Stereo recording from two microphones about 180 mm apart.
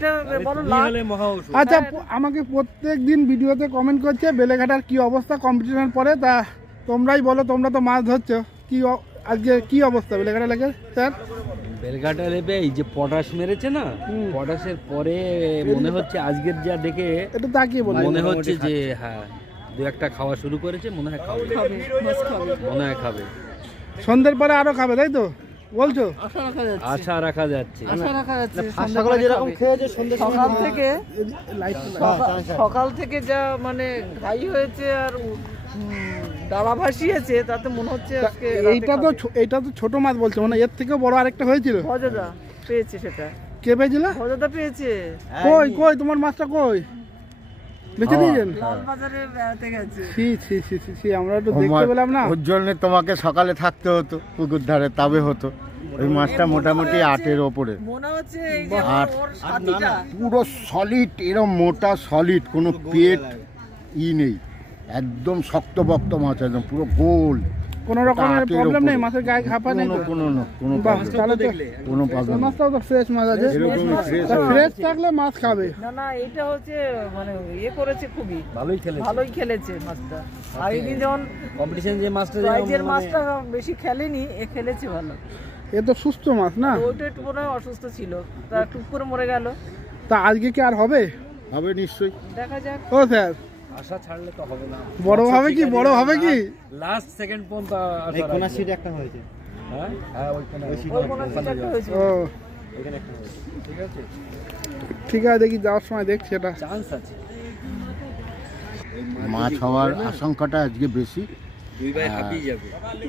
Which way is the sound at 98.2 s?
50° left (ahead or behind).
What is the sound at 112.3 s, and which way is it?
Speech, 85° right.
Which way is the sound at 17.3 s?
20° left (ahead or behind).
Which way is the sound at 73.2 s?
20° right (ahead or behind).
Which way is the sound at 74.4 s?
20° right (ahead or behind).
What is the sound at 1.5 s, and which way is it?
Speech, 5° right (ahead or behind).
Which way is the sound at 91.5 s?
70° left (ahead or behind).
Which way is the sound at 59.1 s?
75° right (ahead or behind).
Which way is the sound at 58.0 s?
70° right (ahead or behind).